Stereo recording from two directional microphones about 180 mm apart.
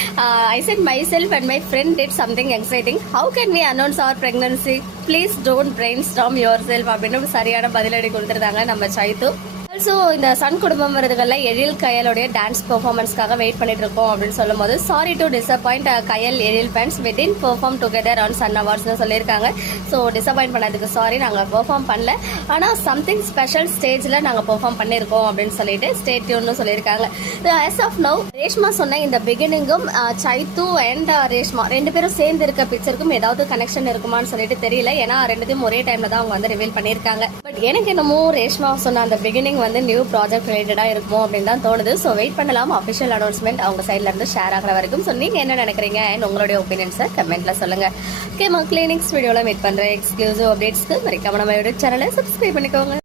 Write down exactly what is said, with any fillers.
Uh, I said myself and my friend did something exciting. How can we announce our pregnancy? Please don't brainstorm yourself. அப்படின்னு சரியான பதிலடி கொடுத்துருந்தாங்க நம்ம சைத்து. Also இந்த Sun குடும்பம் விருதுகள்ல எழில் கயலுடைய dance பெர்ஃபார்மன்ஸ்க்காக wait பண்ணிட்டு இருக்கோம் அப்படின்னு சொல்லும் போது sorry to disappoint Kayal Ezhil fans we didn't perform together on Sun Awards னு சொல்லியிருக்காங்க. ஸோ டிசப்பாயிண்ட் பண்ணதுக்கு சாரி, நாங்கள் பெர்ஃபார்ம் பண்ணல, ஆனால் சம்திங் ஸ்பெஷல் ஸ்டேஜில் நாங்கள் பெர்ஃபார்ம் பண்ணியிருக்கோம் அப்படின்னு சொல்லிட்டு ஸ்டே டியூன்னு சொல்லியிருக்காங்க. as of now ரேஷ்மா சொன்ன இந்த பிகினிங்கும் சைத்து அண்ட் ரேஷ்மா ரெண்டு பேரும் சேர்ந்து இருக்க பிக்சருக்கும் ஏதாவது கனெக்ஷன் இருக்குமான்னு சொல்லிட்டு தெரியல. ஏன்னா ரெண்டுத்தையும் ஒரே டைம்ல தான் அவங்க வந்து ரிவீல் பண்ணியிருக்காங்க. பட் எனக்கு என்னமோ ரேஷ்மா சொன்ன அந்த பிகினிங் வந்து நியூ ப்ராஜெக்ட் ரிலேட்டடா இருக்கும் அப்படின்னு தான் தோணுது. ஸோ வெயிட் பண்ணலாம் அஃபிஷியல் அனௌன்ஸ்மெண்ட் அவங்க சைட்ல இருந்து ஷேர் ஆகிற வரைக்கும். ஸோ நீங்க என்ன நினைக்கிறீங்க அண்ட் உங்களுடைய ஒப்பீனியன்ஸை கமெண்ட்ல சொல்லுங்க. ஓகே மக்களே, நெக்ஸ்ட் வீடியோல மீட் பண்ற எக்ஸ்க்ளூசிவ் அப்டேட்ஸ்க்கு மறக்காம நம்ம யூடியூப் சேனலை சப்ஸ்கிரைப் பண்ணிக்கோங்க.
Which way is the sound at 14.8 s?
35° right (ahead or behind).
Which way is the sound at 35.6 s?
30° right (ahead or behind).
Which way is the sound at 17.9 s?
30° right (ahead or behind).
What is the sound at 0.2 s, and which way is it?
A woman's voice, 35° right (ahead or behind).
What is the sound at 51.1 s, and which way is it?
A woman's voice, 40° right (ahead or behind).